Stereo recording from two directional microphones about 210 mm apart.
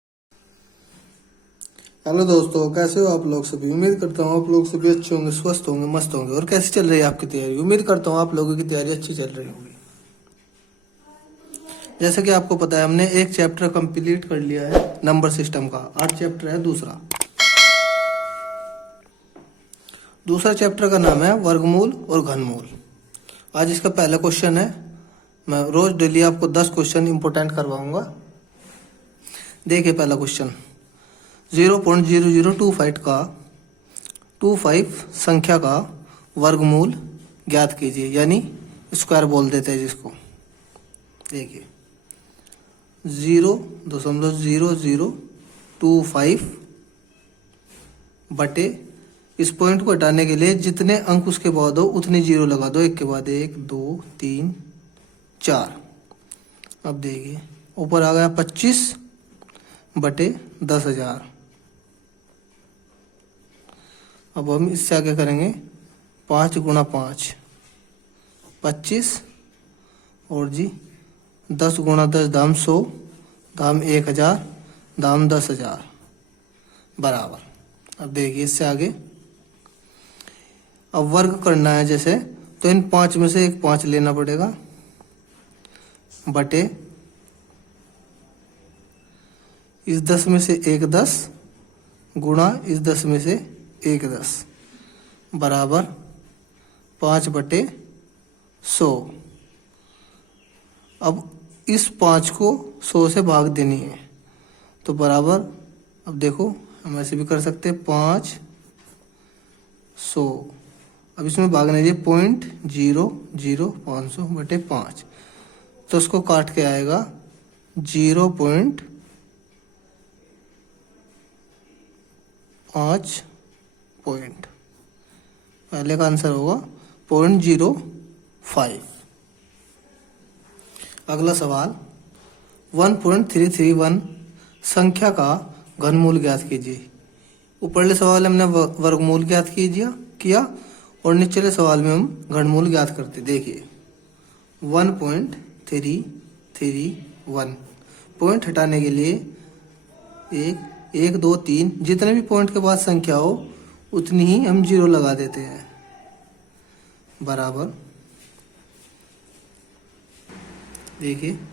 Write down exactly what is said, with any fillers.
Hello दोस्तों, कैसे हो आप लोग सभी। उम्मीद करता हूँ आप लोग सभी अच्छे होंगे, स्वस्थ होंगे, मस्त होंगे। और कैसी चल रही है आपकी तैयारी। उम्मीद करता हूँ आप लोगों की तैयारी अच्छी चल रही होगी। जैसे कि आपको पता है, हमने एक चैप्टर कंप्लीट कर लिया है नंबर सिस्टम का। आठ चैप्टर है दूसरा दूसरा चैप्टर का नाम है वर्गमूल और घनमूल। आज इसका पहला क्वेश्चन है। मैं रोज डेली आपको दस क्वेश्चन इंपोर्टेंट करवाऊंगा। देखिए पहला question, zero point zero zero to five का टू फाइव संख्या का वर्गमूल ज्ञात कीजिए, यानी स्क्वायर बोल देते हैं जिसको। देखिए जीरो दशमलव जीरो जीरो टू फाइव बटे, इस पॉइंट को हटाने के लिए जितने अंक उसके बाद हो उतने जीरो लगा दो, एक के बाद एक, दो, तीन, चार। अब देखिए ऊपर आ गया पच्चीस बटे दस हजार। अब हम इससे आगे करेंगे पाँच गुणा पाँच, पच्चीस, और जी दस गुणा दस दाम सौ, दाम एक हजार, दाम दस हजार बराबर। अब देखिए इससे आगे अब वर्ग करना है जैसे, तो इन पाँच में से एक पाँच लेना पड़ेगा बटे इस दस में से एक दस गुणा इस दस में से एक दस बराबर पाँच बटे सौ। अब इस पाँच को सौ से भाग देनी है तो बराबर, अब देखो हम ऐसे भी कर सकते हैं, पाँच सौ। अब इसमें भागने दीजिए पॉइंट जीरो जीरो पाँच सौ बटे पाँच, तो उसको काट के आएगा जीरो पॉइंट पाँच पॉइंट। पहले का आंसर होगा पॉइंट जीरो फाइव। अगला सवाल, one point three three one संख्या का घनमूल ज्ञात कीजिए। ऊपरले सवाल हमने वर्गमूल ज्ञात कीजिए किया और निचले सवाल में हम घनमूल ज्ञात करते। देखिए one point three three one, point हटाने के लिए एक एक दो तीन, जितने भी पॉइंट के बाद संख्या हो उतनी ही हम जीरो लगा देते हैं बराबर। देखिए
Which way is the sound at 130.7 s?
45° right (ahead or behind).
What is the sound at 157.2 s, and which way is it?
A man's voice, 45° right (ahead or behind).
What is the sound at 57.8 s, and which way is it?
A man's voice, 50° right (ahead or behind).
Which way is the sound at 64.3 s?
50° right (ahead or behind).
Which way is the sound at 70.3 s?
45° right (ahead or behind).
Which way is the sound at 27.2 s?
20° right (ahead or behind).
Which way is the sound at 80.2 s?
45° right (ahead or behind).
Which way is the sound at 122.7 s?
45° right (ahead or behind).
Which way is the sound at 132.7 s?
45° right (ahead or behind).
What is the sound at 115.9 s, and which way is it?
A man's voice, 50° right (ahead or behind).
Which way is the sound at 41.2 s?
45° right (ahead or behind).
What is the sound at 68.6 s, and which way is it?
A man's voice, 45° right (ahead or behind).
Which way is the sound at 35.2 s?
45° right (ahead or behind).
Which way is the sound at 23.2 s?
35° right (ahead or behind).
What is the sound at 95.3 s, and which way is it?
Speech, 45° right (ahead or behind).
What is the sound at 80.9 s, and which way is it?
A man's voice, 45° right (ahead or behind).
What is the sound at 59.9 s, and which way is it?
A man's voice, 45° right (ahead or behind).